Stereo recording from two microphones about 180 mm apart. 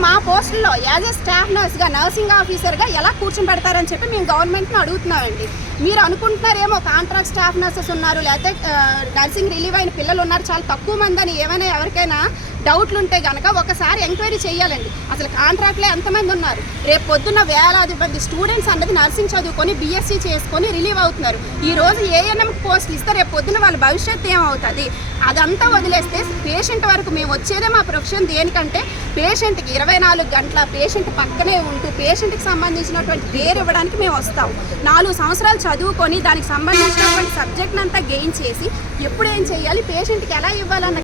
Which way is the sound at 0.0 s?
10° left (ahead or behind).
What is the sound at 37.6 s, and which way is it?
A woman's voice, 15° left (ahead or behind).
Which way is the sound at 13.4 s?
20° left (ahead or behind).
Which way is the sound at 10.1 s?
20° left (ahead or behind).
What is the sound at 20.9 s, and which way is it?
Vehicle, 25° left (ahead or behind).